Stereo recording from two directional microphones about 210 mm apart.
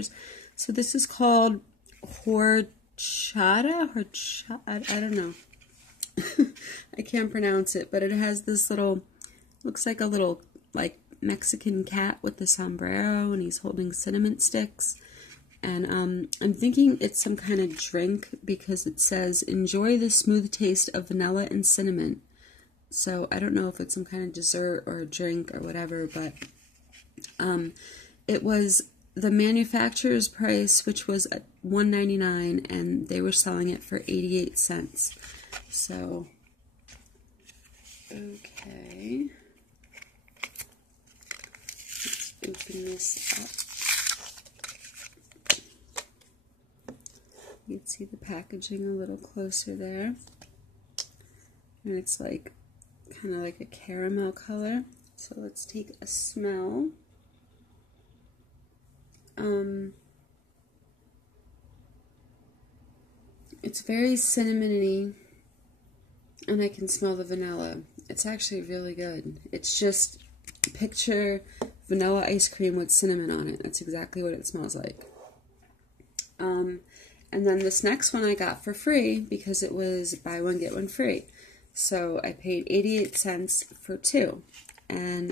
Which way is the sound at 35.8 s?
35° left (ahead or behind).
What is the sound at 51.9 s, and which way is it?
Speech, 35° left (ahead or behind).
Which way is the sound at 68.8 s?
35° left (ahead or behind).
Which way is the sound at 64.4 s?
40° left (ahead or behind).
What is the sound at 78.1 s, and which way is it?
Speech, 40° left (ahead or behind).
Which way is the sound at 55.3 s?
30° left (ahead or behind).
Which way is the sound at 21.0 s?
35° left (ahead or behind).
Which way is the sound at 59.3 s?
35° left (ahead or behind).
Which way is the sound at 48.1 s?
35° left (ahead or behind).